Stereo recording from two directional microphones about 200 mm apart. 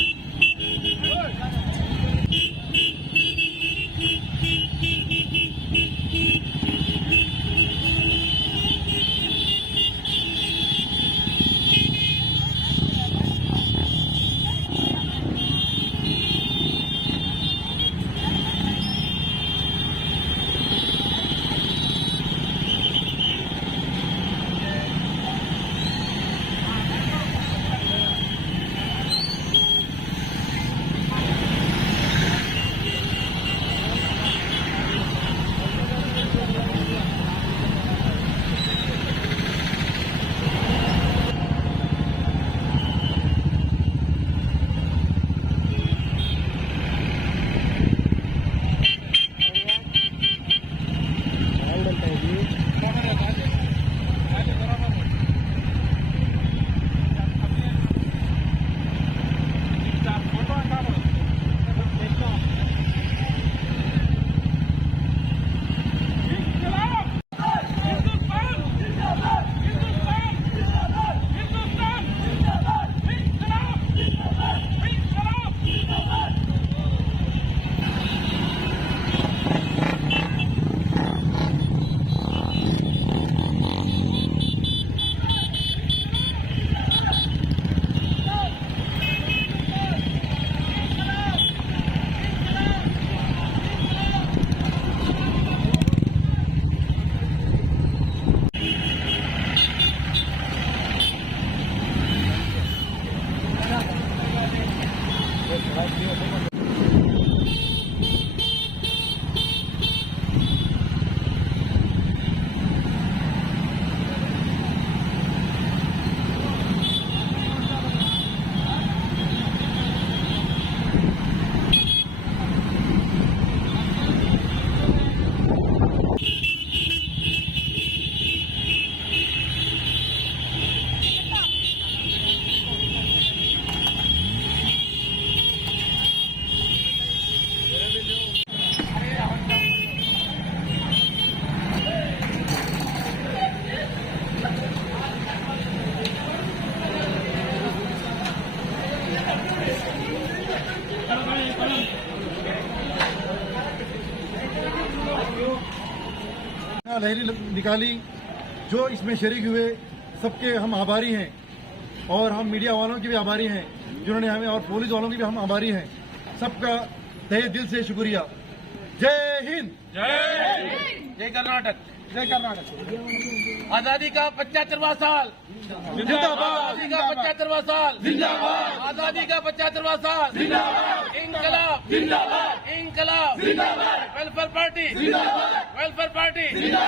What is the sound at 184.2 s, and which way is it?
A man's voice, 5° right (ahead or behind).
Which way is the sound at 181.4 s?
20° right (ahead or behind).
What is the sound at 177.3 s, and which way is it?
A man's voice, 20° right (ahead or behind).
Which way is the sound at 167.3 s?
5° right (ahead or behind).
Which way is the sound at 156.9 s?
20° right (ahead or behind).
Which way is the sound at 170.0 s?
10° left (ahead or behind).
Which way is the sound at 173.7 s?
15° right (ahead or behind).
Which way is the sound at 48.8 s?
Centre (ahead or behind).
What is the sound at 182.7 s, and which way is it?
Speech, 20° right (ahead or behind).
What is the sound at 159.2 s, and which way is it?
Speech, 10° right (ahead or behind).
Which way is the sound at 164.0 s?
10° right (ahead or behind).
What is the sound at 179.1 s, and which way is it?
A man's voice, 15° right (ahead or behind).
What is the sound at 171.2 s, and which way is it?
A man's voice, 15° right (ahead or behind).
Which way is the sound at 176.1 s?
Centre (ahead or behind).